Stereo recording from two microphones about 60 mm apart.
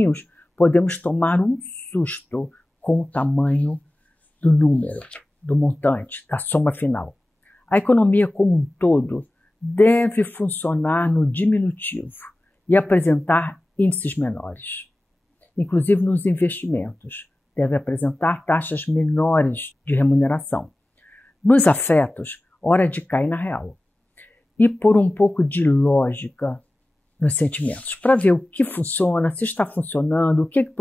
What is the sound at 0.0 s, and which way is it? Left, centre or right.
Speech, left.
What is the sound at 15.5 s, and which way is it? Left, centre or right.
Speech, left.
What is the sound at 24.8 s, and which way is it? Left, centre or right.
Speech, left.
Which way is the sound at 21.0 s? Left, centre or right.
Left.